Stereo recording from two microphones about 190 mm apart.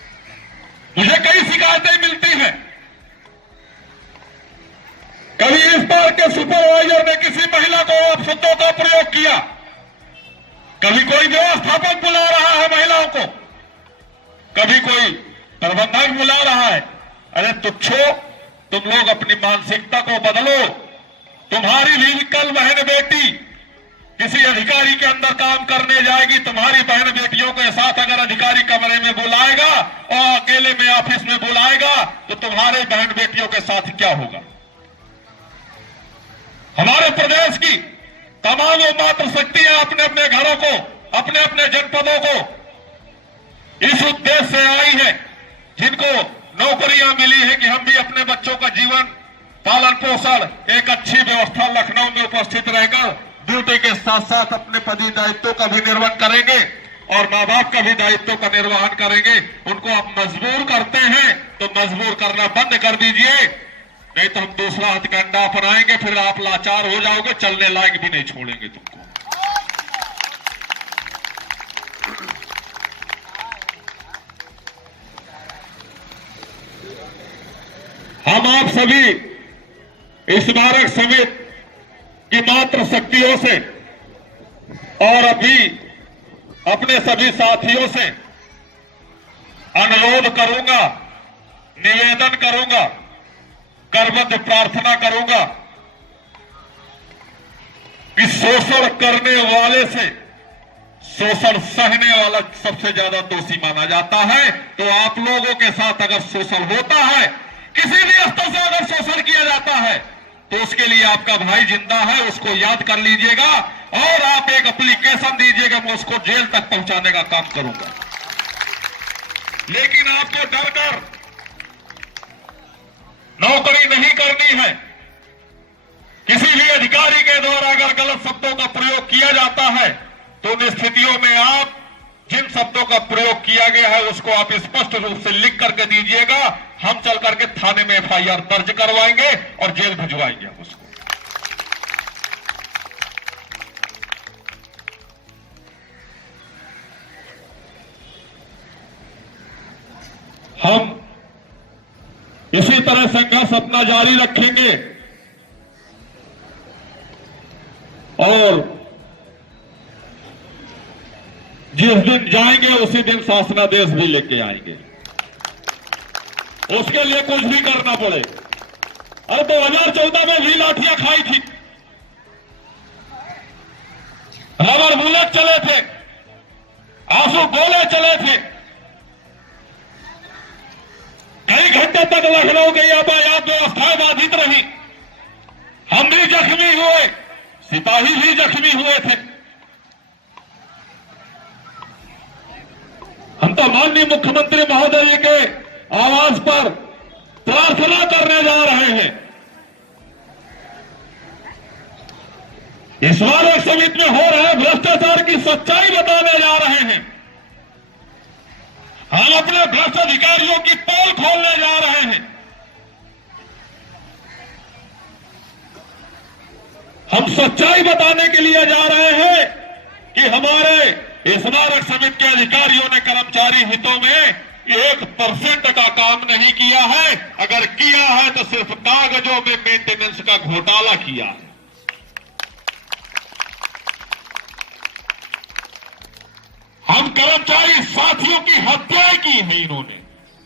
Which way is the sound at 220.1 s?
35° right (ahead or behind).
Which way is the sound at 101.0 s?
35° right (ahead or behind).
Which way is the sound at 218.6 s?
35° right (ahead or behind).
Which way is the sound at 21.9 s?
30° right (ahead or behind).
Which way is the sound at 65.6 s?
30° right (ahead or behind).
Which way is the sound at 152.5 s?
30° right (ahead or behind).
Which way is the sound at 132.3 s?
30° right (ahead or behind).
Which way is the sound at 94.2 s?
35° right (ahead or behind).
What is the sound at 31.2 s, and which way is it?
A man's voice, 30° right (ahead or behind).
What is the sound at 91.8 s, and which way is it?
A man's voice, 35° right (ahead or behind).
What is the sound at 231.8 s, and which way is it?
Music, 40° right (ahead or behind).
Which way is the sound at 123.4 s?
30° right (ahead or behind).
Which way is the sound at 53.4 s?
10° right (ahead or behind).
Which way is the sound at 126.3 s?
35° right (ahead or behind).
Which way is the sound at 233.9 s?
40° right (ahead or behind).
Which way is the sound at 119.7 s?
55° right (ahead or behind).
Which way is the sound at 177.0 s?
30° right (ahead or behind).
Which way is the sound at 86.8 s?
35° right (ahead or behind).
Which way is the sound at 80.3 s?
35° right (ahead or behind).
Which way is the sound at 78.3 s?
30° right (ahead or behind).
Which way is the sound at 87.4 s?
30° right (ahead or behind).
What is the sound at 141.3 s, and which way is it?
Crack, 40° right (ahead or behind).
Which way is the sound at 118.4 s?
55° right (ahead or behind).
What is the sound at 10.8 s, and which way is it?
A man's voice, 35° right (ahead or behind).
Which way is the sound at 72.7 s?
20° right (ahead or behind).